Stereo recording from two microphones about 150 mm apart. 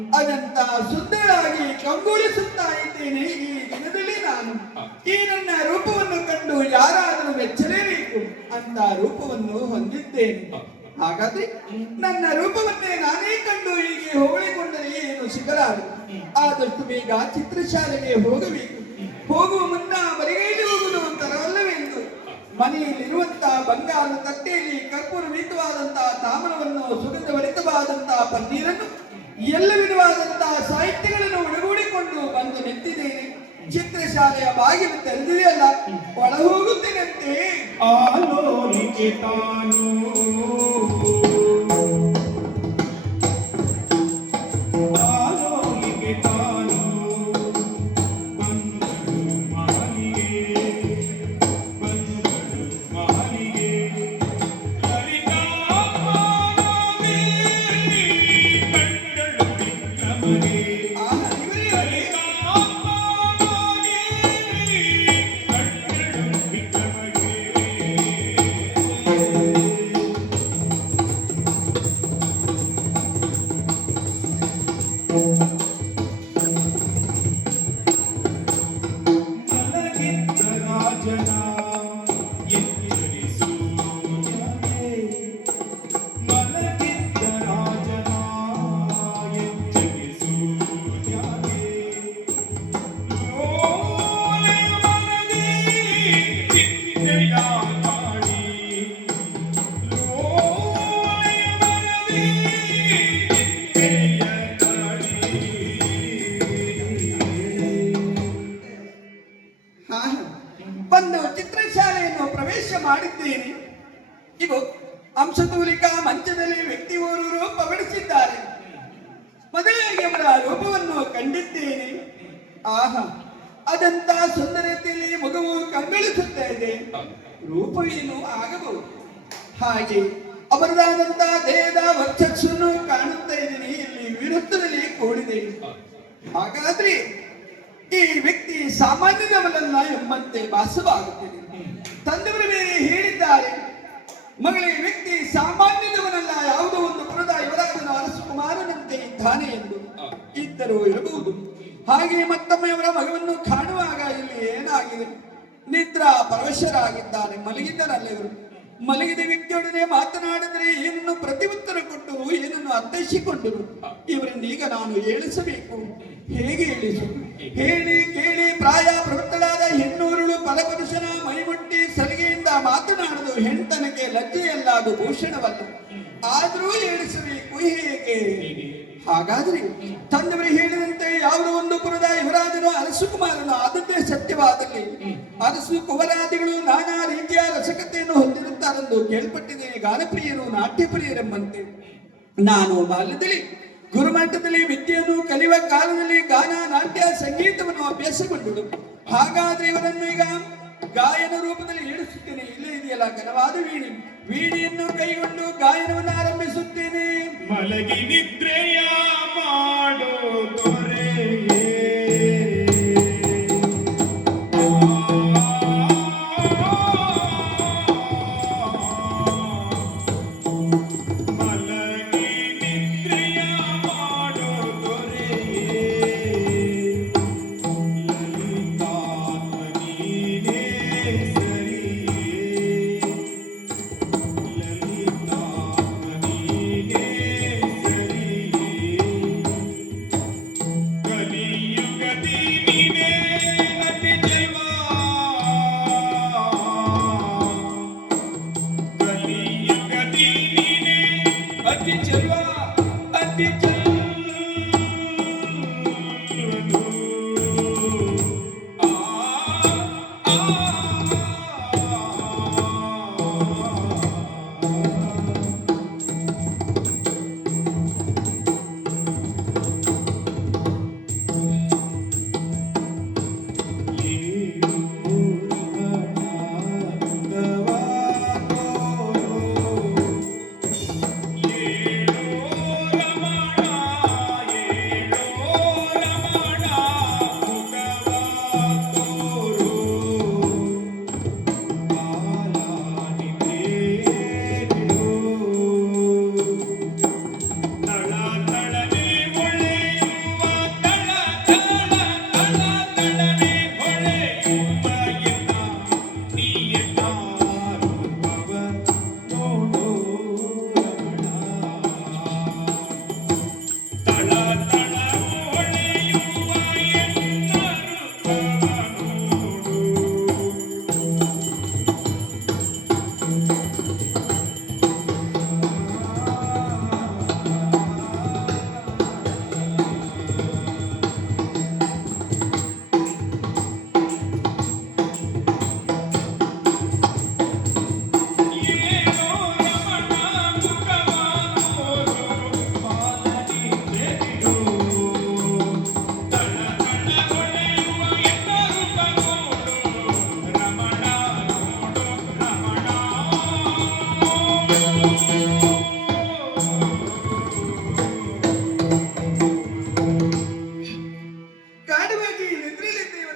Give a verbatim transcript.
ಅದಂತ ಸುಂದರವಾಗಿ ಕಂಗೊಳಿಸುತ್ತಾ ಇದ್ದೇನೆ ಈ ದಿನದಲ್ಲಿ. ನಾನು ಈ ನನ್ನ ರೂಪವನ್ನು ಕಂಡು ಯಾರಾದರೂ ಮೆಚ್ಚಲೇಬೇಕು ಅಂತ ರೂಪವನ್ನು ಹೊಂದಿದ್ದೇನೆ. ಹಾಗಾದ್ರೆ ನನ್ನ ರೂಪವನ್ನೇ ನಾನೇ ಕಂಡು ಹೀಗೆ ಹೊಗಳಿಕೊಂಡರೆ ಏನು ಸಿಗಲಾರದು. ಆದಷ್ಟು ಬೇಗ ಚಿತ್ರಶಾಲೆಗೆ ಹೋಗಬೇಕು. ಹೋಗುವ ಮುನ್ನ ಬರಿಗೈಲಿ ಹೋಗುವುದು ಅಂತರವಲ್ಲವೆಂದು ಮನೆಯಲ್ಲಿರುವಂತಹ ಬಂಗಾರದ ತಟ್ಟೆಯಲ್ಲಿ ಕರ್ಪೂರ ಮಿತವಾದಂತಹ ತಾಮ್ರವನ್ನು, ಸುಗಂಧ ಭರಿತವಾದಂತಹ ಪನ್ನೀರನ್ನು, ಎಲ್ಲ ವಿಧವಾದಂತಹ ಸಾಹಿತ್ಯಗಳನ್ನು ಒಳಗೂಡಿಕೊಂಡು ಬಂದು ನಿಂತಿದ್ದೇನೆ. ಚಿತ್ರಶಾಲೆಯ ಬಾಗಿಲು ತೆರೆದಿದೆಯಲ್ಲ, ಒಳ ಹೋಗುತ್ತೇನಂತೆ. ಆಲೋಲಿಕೆ ತಾನು ಬಂದು ಚಿತ್ರಶಾಲೆಯನ್ನು ಪ್ರವೇಶ ಮಾಡಿದ್ದೇನೆ. ಇವು ಅಂಶತೂಲಿಕಾ ಮಂಚದಲ್ಲಿ ವ್ಯಕ್ತಿ ಓರ್ವರು ರೂಪ ಬಿಡಿಸಿದ್ದಾರೆ. ಮೊದಲಿಗೆ ಅವರ ರೂಪವನ್ನು ಕಂಡಿದ್ದೇನೆ. ಆಹಾ, ಅದಂತ ಸುಂದರತೆಯಲ್ಲಿ ಮಗುವು ಕಂಗೊಳಿಸುತ್ತಾ ಇದೆ. ರೂಪವೇನು ಆಗಬಹುದು. ಹಾಗೆ ಅವರದಾದಂತ ದೇಹದ ವರ್ಚಸ್ಸನ್ನು ಕಾಣುತ್ತಾ ಇದ್ದೀನಿ. ಇಲ್ಲಿ ವಿರುದ್ಧದಲ್ಲಿ ಕೂಡಿದೆ. ಹಾಗಾದ್ರೆ ಈ ವ್ಯಕ್ತಿ ಸಾಮಾನ್ಯದವನಲ್ಲ ಎಂಬಂತೆ ಭಾಸವಾಗುತ್ತದೆ. ತಂದೆಯವರು ಬೇರೆ ಹೇಳಿದ್ದಾರೆ, ಮಗಳೇ ವ್ಯಕ್ತಿ ಸಾಮಾನ್ಯದವನಲ್ಲ, ಯಾವುದೋ ಒಂದು ಪುರದ ಯುವರಾಜನ ಅರಸಕುಮಾರನಂತೆ ಇದ್ದಾನೆ ಎಂದು ಇದ್ದರೂ ಇರಬಹುದು. ಹಾಗೆ ಮತ್ತೊಮ್ಮೆ ಅವರ ಮಗವನ್ನು ಕಾಣುವಾಗ ಇಲ್ಲಿ ಏನಾಗಿದೆ, ನಿದ್ರಾ ಪರವಶರಾಗಿದ್ದಾನೆ. ಮಲಗಿದ್ದಾರಲ್ಲ ಇವರು. ಮಲಗಿದ ವ್ಯಕ್ತಿಯೊಡನೆ ಮಾತನಾಡಿದರೆ ಏನನ್ನು ಪ್ರತಿ ಉತ್ತರ ಕೊಟ್ಟು ಏನನ್ನು ಅರ್ಥೈಸಿಕೊಂಡರು. ಇವರನ್ನು ಈಗ ನಾನು ಏಳಿಸಬೇಕು. ಹೇಗೆ ಹೇಳಿಸು? ಹೇಳಿ ಕೇಳಿ ಪ್ರಾಯ ಪ್ರವೃತ್ತಳಾದ ಹೆಣ್ಣೂರುಳು ಫಲಪುರುಷನ ಮೈಮುಟ್ಟಿ ಸಲಿಗೆಯಿಂದ ಮಾತನಾಡುವುದು ಹೆಣ್ತನಕ್ಕೆ ಲಜ್ಜೆಯಲ್ಲ, ಅದು ಭೂಷಣವಲ್ಲ. ಆದರೂ ಏಳಿಸಬೇಕು. ಹೇಗೆ? ಹಾಗಾದ್ರೆ ತಂದೆಯವರು ಹೇಳಿದಂತೆ ಯಾವುದೋ ಒಂದು ಪುರದ ಯುವರಾಜನು ಅರಸಕುಮಾರನು ಆದದ್ದೇ ಸತ್ಯವಾದಲ್ಲಿ ಅರಸು ಕುವರಾದಿಗಳು ನಾನಾ ರೀತಿಯ ರಸಕತೆಯನ್ನು ಹೊಂದಿರುತ್ತಾರೆಂದು ಕೇಳ್ಪಟ್ಟಿದ್ದೇನೆ. ಗಾನಪ್ರಿಯರು, ನಾಟ್ಯಪ್ರಿಯರೆಂಬಂತೆ. ನಾನು ಬಾಲ್ಯದಲ್ಲಿ ಗುರುಮಠದಲ್ಲಿ ವಿದ್ಯೆಯನ್ನು ಕಲಿಯುವ ಕಾಲದಲ್ಲಿ ಗಾನ ನಾಟ್ಯ ಸಂಗೀತವನ್ನು ಅಭ್ಯಾಸಗೊಂಡು ಹಾಗಾದ್ರೆ ಇವರನ್ನು ಈಗ ಗಾಯನ ರೂಪದಲ್ಲಿ ಏಳಿಸುತ್ತೇನೆ. ಇಲ್ಲೇ ಇದೆಯಲ್ಲ ಘನವಾದ ವೀಣೆ, ವೀಣೆಯನ್ನು ಕೈಗೊಂಡು ಗಾಯನವನ್ನು ಆರಂಭಿಸುತ್ತೇನೆ. ಮಲಗಿ ನಿದ್ರೆಯ ಮಾಡೋ ದೊರೆಯೇ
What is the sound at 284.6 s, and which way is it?
Music, 55° right (ahead or behind).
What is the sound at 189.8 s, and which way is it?
A man's voice, 60° right (ahead or behind).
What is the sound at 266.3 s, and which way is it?
Music, 60° right (ahead or behind).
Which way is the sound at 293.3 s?
60° right (ahead or behind).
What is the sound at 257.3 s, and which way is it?
Music, 55° right (ahead or behind).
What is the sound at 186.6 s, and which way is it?
Speech, 60° right (ahead or behind).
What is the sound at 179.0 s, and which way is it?
A man's voice, 60° right (ahead or behind).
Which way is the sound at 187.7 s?
60° right (ahead or behind).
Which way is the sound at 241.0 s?
55° right (ahead or behind).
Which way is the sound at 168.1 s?
50° right (ahead or behind).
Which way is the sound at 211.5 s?
60° right (ahead or behind).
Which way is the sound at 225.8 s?
55° right (ahead or behind).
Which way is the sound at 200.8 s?
60° right (ahead or behind).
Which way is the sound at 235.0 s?
55° right (ahead or behind).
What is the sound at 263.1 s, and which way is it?
Music, 55° right (ahead or behind).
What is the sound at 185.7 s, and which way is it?
Speech, 70° right (ahead or behind).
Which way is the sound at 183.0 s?
60° right (ahead or behind).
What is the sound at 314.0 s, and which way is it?
Jingle bell, 55° right (ahead or behind).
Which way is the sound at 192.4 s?
60° right (ahead or behind).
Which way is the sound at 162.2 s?
55° right (ahead or behind).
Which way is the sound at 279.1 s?
55° right (ahead or behind).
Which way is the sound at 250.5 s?
55° right (ahead or behind).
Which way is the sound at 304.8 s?
55° right (ahead or behind).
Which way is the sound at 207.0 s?
60° right (ahead or behind).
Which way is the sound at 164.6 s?
55° right (ahead or behind).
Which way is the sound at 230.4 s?
60° right (ahead or behind).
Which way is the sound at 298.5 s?
60° right (ahead or behind).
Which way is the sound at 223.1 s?
55° right (ahead or behind).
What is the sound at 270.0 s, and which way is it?
Music, 60° right (ahead or behind).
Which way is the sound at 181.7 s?
60° right (ahead or behind).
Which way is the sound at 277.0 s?
55° right (ahead or behind).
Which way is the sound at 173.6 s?
55° right (ahead or behind).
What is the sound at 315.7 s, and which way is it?
Music, 60° right (ahead or behind).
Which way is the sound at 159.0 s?
55° right (ahead or behind).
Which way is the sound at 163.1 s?
55° right (ahead or behind).